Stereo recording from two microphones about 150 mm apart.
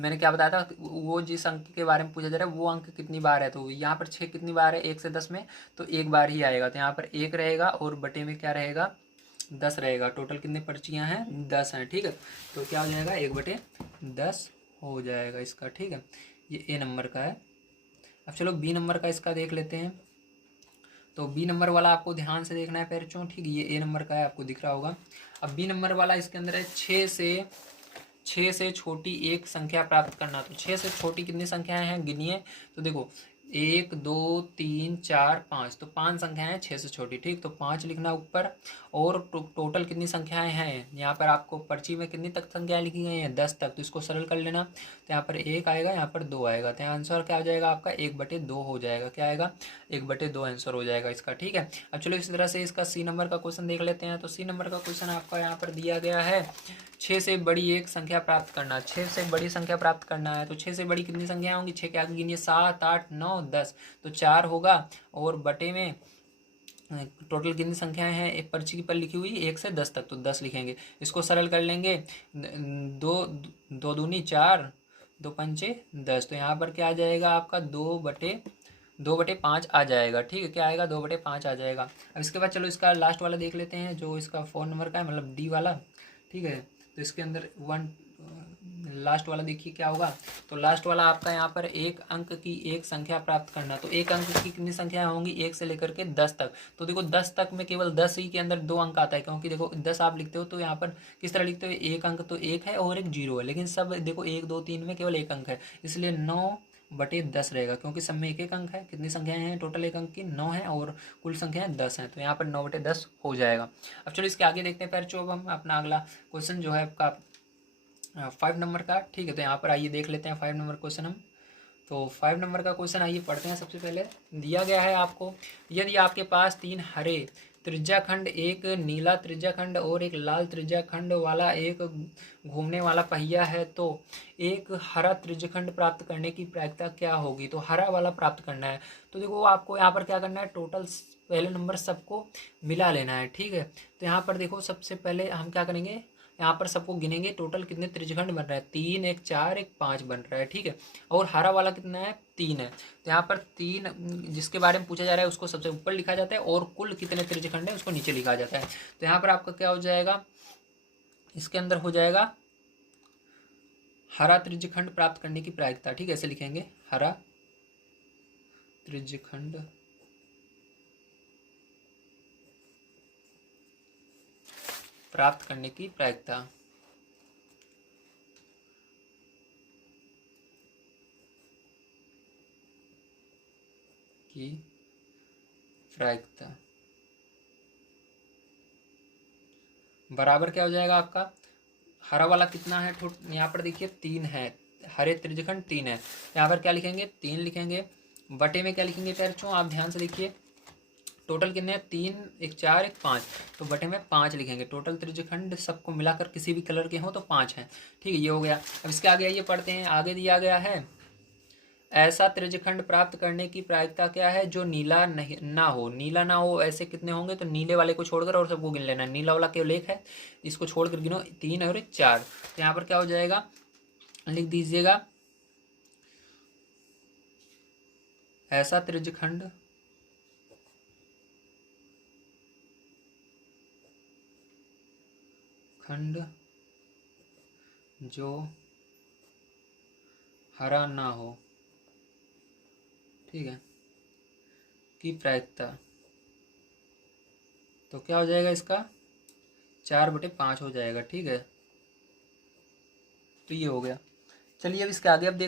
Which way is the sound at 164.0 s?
60° left (ahead or behind).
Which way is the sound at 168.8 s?
70° left (ahead or behind).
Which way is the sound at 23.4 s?
65° left (ahead or behind).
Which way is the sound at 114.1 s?
45° left (ahead or behind).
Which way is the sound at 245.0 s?
70° left (ahead or behind).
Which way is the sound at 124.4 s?
45° left (ahead or behind).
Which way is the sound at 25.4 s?
75° left (ahead or behind).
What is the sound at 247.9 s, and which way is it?
Speech, 65° left (ahead or behind).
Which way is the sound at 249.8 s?
65° left (ahead or behind).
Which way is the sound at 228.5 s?
60° left (ahead or behind).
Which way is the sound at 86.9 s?
60° left (ahead or behind).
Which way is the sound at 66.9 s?
45° left (ahead or behind).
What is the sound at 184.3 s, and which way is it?
Speech, 70° left (ahead or behind).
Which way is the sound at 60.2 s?
40° left (ahead or behind).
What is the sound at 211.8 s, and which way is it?
Speech, 55° left (ahead or behind).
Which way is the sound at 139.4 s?
45° left (ahead or behind).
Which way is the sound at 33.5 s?
60° left (ahead or behind).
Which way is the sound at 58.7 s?
25° left (ahead or behind).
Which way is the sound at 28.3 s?
40° left (ahead or behind).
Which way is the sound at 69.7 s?
45° left (ahead or behind).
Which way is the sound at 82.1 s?
70° left (ahead or behind).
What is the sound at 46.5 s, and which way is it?
Speech, 55° left (ahead or behind).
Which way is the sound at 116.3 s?
60° left (ahead or behind).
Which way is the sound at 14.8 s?
60° left (ahead or behind).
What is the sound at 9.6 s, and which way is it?
Speech, 40° left (ahead or behind).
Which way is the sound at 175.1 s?
55° left (ahead or behind).